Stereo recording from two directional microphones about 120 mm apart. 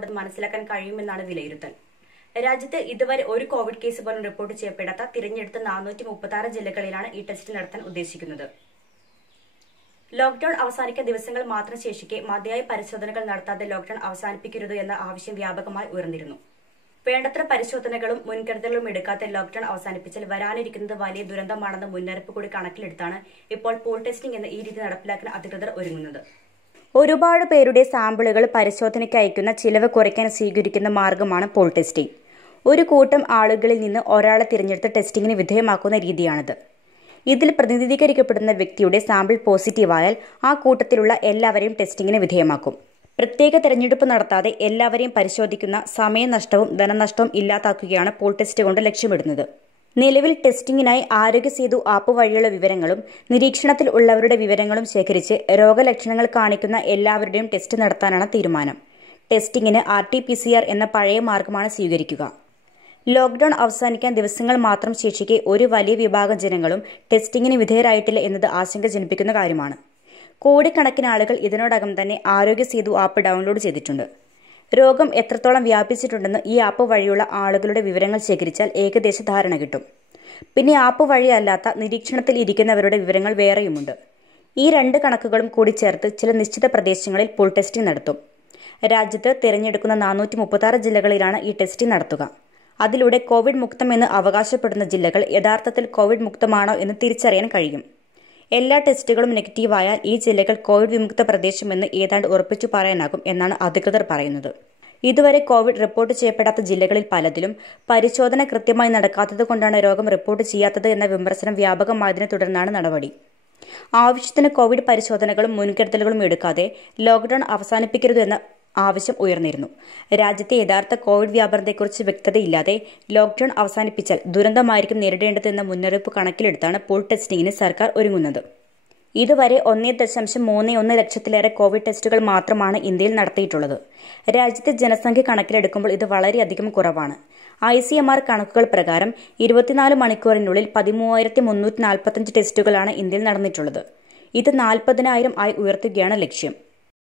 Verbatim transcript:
മനസ്സിലാക്കാൻ കഴിയുമെന്നാണ് വിലയിരുത്തൽ. രാജ്യത്ത് ഇതുവരെ ഒരു കോവിഡ് കേസ് പോലും റിപ്പോർട്ട് ചെയ്യപ്പെടാത്ത തിരഞ്ഞെടുത്ത നാനൂറ്റി മുപ്പത്തി ആറ് ജില്ലകളിലാണ് ഈ ടെസ്റ്റ് നടത്താൻ ഉദ്ദേശിക്കുന്നത്. ലോക്ഡൌൺ അവസാനിക്കാൻ ദിവസങ്ങൾ മാത്രം ശേഷിക്കെ മതിയായ പരിശോധനകൾ നടത്താതെ ലോക്ഡൌൺ അവസാനിപ്പിക്കരുത് എന്ന ആവശ്യം വ്യാപകമായി ഉയർന്നിരുന്നു. വേണ്ടത്ര പരിശോധനകളും മുൻകരുതലുകളും എടുക്കാതെ ലോക്ഡൌൺ അവസാനിപ്പിച്ചാൽ വരാനിരിക്കുന്നത് വലിയ ദുരന്തമാണെന്ന മുന്നറിയിപ്പ് കൂടി കണക്കിലെടുത്താണ് ഇപ്പോൾ പൂൾ ടെസ്റ്റിംഗ് എന്ന ഈ രീതി നടപ്പിലാക്കാൻ അധികൃതർ ഒരുങ്ങുന്നത്. ഒരുപാട് പേരുടെ സാമ്പിളുകൾ പരിശോധനയ്ക്ക് അയക്കുന്ന ചിലവ് കുറയ്ക്കാൻ സ്വീകരിക്കുന്ന മാർഗമാണ് പൂൾ ടെസ്റ്റിംഗ്. ഒരു കൂട്ടം ആളുകളിൽ നിന്ന് ഒരാളെ തിരഞ്ഞെടുത്ത് ടെസ്റ്റിംഗിന് വിധേയമാക്കുന്ന രീതിയാണിത്. ഇതിൽ പ്രതിനിധീകരിക്കപ്പെടുന്ന വ്യക്തിയുടെ സാമ്പിൾ പോസിറ്റീവായാൽ ആ കൂട്ടത്തിലുള്ള എല്ലാവരെയും ടെസ്റ്റിംഗിന് വിധേയമാക്കും. പ്രത്യേക തെരഞ്ഞെടുപ്പ് നടത്താതെ എല്ലാവരെയും പരിശോധിക്കുന്ന സമയനഷ്ടവും ധനനഷ്ടവും ഇല്ലാതാക്കുകയാണ് പൂൾ ടെസ്റ്റ് കൊണ്ട് ലക്ഷ്യമിടുന്നത്. നിലവിൽ ടെസ്റ്റിംഗിനായി ആരോഗ്യസേതു ആപ്പ് വഴിയുള്ള വിവരങ്ങളും നിരീക്ഷണത്തിൽ ഉള്ളവരുടെ വിവരങ്ങളും ശേഖരിച്ച് രോഗലക്ഷണങ്ങൾ കാണിക്കുന്ന എല്ലാവരുടെയും ടെസ്റ്റ് നടത്താനാണ് തീരുമാനം. ടെസ്റ്റിംഗിന് R T P C R എന്ന പഴയ മാർഗമാണ് സ്വീകരിക്കുക. ലോക്ഡൌൺ അവസാനിക്കാൻ ദിവസങ്ങൾ മാത്രം ശേഷിക്കെ ഒരു വലിയ വിഭാഗം ജനങ്ങളും ടെസ്റ്റിംഗിന് വിധേയരായിട്ടില്ല എന്നത് ആശങ്ക ജനിപ്പിക്കുന്ന കാര്യമാണ്. കോടിക്കണക്കിന് ആളുകൾ ഇതിനോടകം തന്നെ ആരോഗ്യ സേതു ആപ്പ് ഡൗൺലോഡ് ചെയ്തിട്ടുണ്ട്. രോഗം എത്രത്തോളം വ്യാപിച്ചിട്ടുണ്ടെന്ന് ഈ ആപ്പ് വഴിയുള്ള ആളുകളുടെ വിവരങ്ങൾ ശേഖരിച്ചാൽ ഏകദേശ ധാരണ കിട്ടും. പിന്നെ ആപ്പ് വഴിയല്ലാത്ത നിരീക്ഷണത്തിൽ ഇരിക്കുന്നവരുടെ വിവരങ്ങൾ വേറെയുമുണ്ട്. ഈ രണ്ട് കണക്കുകളും കൂടി ചേർത്ത് ചില നിശ്ചിത പ്രദേശങ്ങളിൽ പൂൾ ടെസ്റ്റിംഗ് നടത്തും. രാജ്യത്ത് തിരഞ്ഞെടുക്കുന്ന നാനൂറ്റി മുപ്പത്തി ആറ് ജില്ലകളിലാണ് ഈ ടെസ്റ്റിംഗ് നടത്തുക. അതിലൂടെ കോവിഡ് മുക്തം എന്ന് അവകാശപ്പെടുന്ന ജില്ലകൾ യഥാർത്ഥത്തിൽ കോവിഡ് മുക്തമാണോ എന്ന് തിരിച്ചറിയാൻ കഴിയും. എല്ലാ ടെസ്റ്റുകളും നെഗറ്റീവായാൽ ഈ ജില്ലകൾ കോവിഡ് വിമുക്ത പ്രദേശമെന്ന് ഏതാണ്ട് ഉറപ്പിച്ചു പറയാനാകും എന്നാണ് അധികൃതർ പറയുന്നത്. ഇതുവരെ കോവിഡ് റിപ്പോർട്ട് ചെയ്യപ്പെടാത്ത ജില്ലകളിൽ പലതിലും പരിശോധന കൃത്യമായി നടക്കാത്തതുകൊണ്ടാണ് രോഗം റിപ്പോർട്ട് ചെയ്യാത്തത് എന്ന വിമർശനം വ്യാപകമായതിനെ തുടർന്നാണ് നടപടി. ആവശ്യത്തിന് കോവിഡ് പരിശോധനകളും മുൻകരുതലുകളും എടുക്കാതെ ലോക്ഡൌൺ അവസാനിപ്പിക്കരുതെന്ന ആവശ്യം ഉയർന്നിരുന്നു. രാജ്യത്തെ യഥാർത്ഥ കോവിഡ് വ്യാപനത്തെക്കുറിച്ച് വ്യക്തതയില്ലാതെ ലോക്ഡൌൺ അവസാനിപ്പിച്ചാൽ ദുരന്തമായിരിക്കും നേരിടേണ്ടതെന്ന മുന്നറിയിപ്പ് കണക്കിലെടുത്താണ് പൂൾ ടെസ്റ്റിംഗിന് സർക്കാർ ഒരുങ്ങുന്നത്. ഇതുവരെ ഒന്നേ ദശാംശം മൂന്ന് ഒന്ന് ലക്ഷത്തിലേറെ കോവിഡ് ടെസ്റ്റുകൾ മാത്രമാണ് ഇന്ത്യയിൽ നടത്തിയിട്ടുള്ളത്. രാജ്യത്തെ ജനസംഖ്യ കണക്കിലെടുക്കുമ്പോൾ ഇത് വളരെയധികം കുറവാണ്. ഐ സി എം ആർ കണക്കുകൾ പ്രകാരം ഇരുപത്തിനാല് മണിക്കൂറിനുള്ളിൽ പതിമൂവായിരത്തി മുന്നൂറ്റി നാൽപ്പത്തഞ്ച് ടെസ്റ്റുകളാണ് ഇന്ത്യയിൽ നടന്നിട്ടുള്ളത്. ഇത് നാൽപ്പതിനായിരം ആയി ഉയർത്തുകയാണ് ലക്ഷ്യം.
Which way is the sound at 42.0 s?
35° left (ahead or behind).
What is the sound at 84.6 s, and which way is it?
A woman's voice, 35° left (ahead or behind).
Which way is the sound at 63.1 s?
30° left (ahead or behind).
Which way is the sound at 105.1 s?
30° left (ahead or behind).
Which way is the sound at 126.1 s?
40° left (ahead or behind).